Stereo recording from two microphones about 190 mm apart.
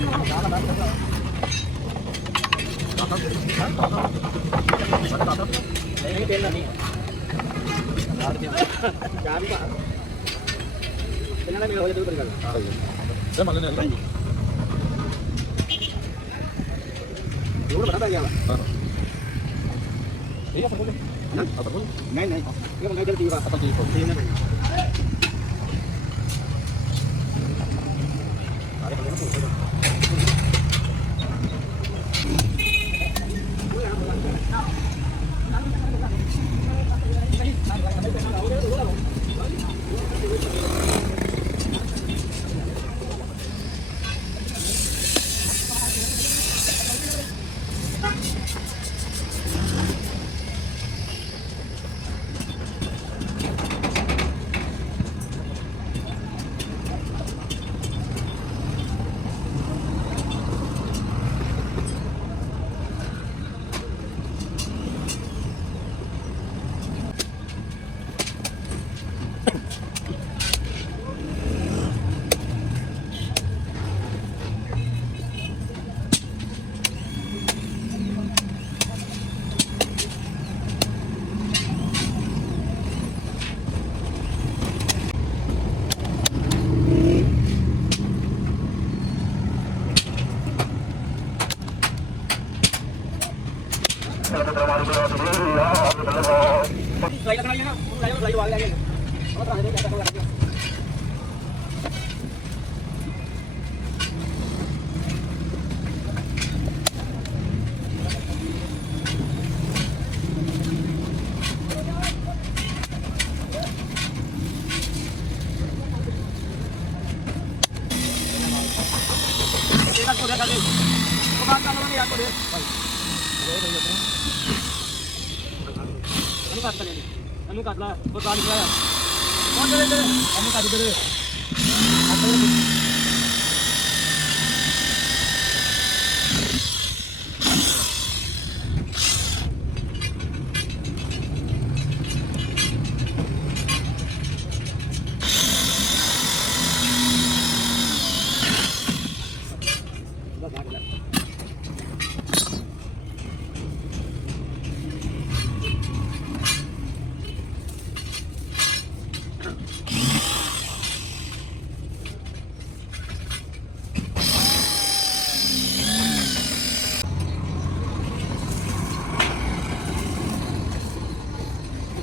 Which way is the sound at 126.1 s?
10° right (ahead or behind).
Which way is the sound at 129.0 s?
5° right (ahead or behind).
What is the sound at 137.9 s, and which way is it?
Music, 5° left (ahead or behind).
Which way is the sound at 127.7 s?
5° right (ahead or behind).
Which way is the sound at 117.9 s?
40° left (ahead or behind).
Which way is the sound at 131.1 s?
Centre (ahead or behind).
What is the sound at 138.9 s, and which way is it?
Mechanisms, 20° left (ahead or behind).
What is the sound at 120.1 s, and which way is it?
Vehicle, centre (ahead or behind).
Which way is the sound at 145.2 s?
Centre (ahead or behind).